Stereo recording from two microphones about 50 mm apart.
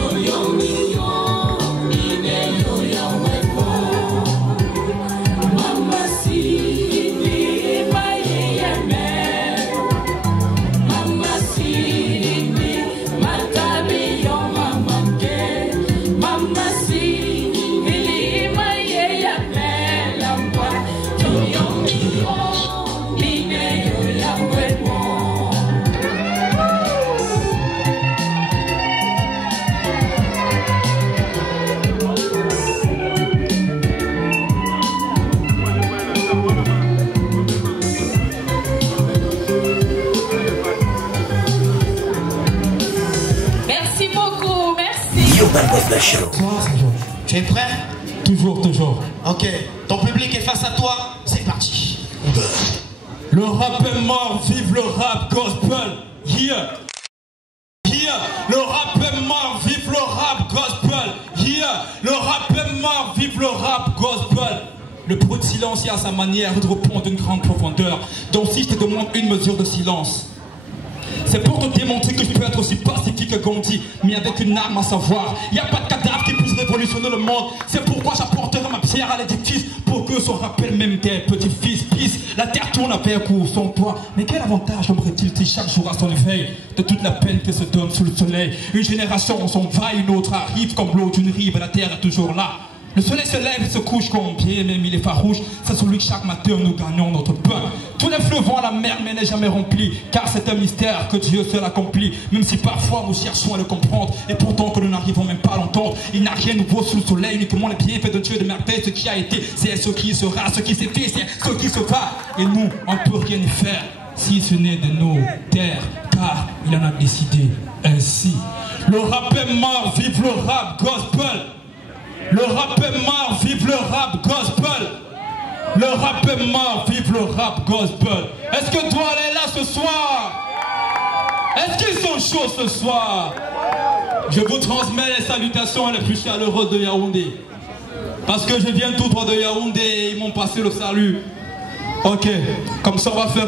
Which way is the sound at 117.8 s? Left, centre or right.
Left.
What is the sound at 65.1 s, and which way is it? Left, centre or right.
A man's voice, left.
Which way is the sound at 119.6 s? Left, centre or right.
Left.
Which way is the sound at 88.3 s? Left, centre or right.
Centre.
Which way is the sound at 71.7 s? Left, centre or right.
Left.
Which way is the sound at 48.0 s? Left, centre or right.
Left.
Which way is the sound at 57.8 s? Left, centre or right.
Left.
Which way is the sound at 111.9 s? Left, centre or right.
Left.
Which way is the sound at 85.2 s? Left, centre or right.
Left.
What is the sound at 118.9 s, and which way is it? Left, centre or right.
Speech, left.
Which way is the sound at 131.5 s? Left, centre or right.
Left.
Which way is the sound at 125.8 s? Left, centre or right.
Left.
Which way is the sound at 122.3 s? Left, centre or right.
Left.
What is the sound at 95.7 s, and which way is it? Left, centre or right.
A man's voice, left.